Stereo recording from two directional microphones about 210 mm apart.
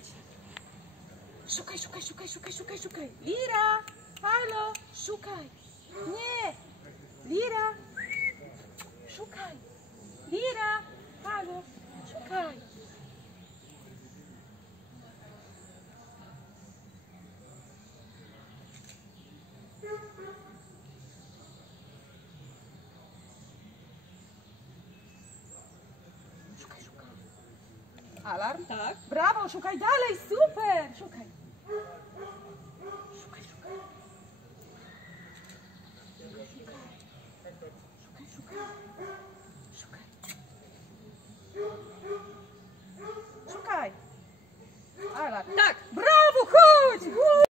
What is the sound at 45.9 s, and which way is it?
Dog, 15° right (ahead or behind).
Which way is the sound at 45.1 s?
10° right (ahead or behind).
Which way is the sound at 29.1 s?
20° right (ahead or behind).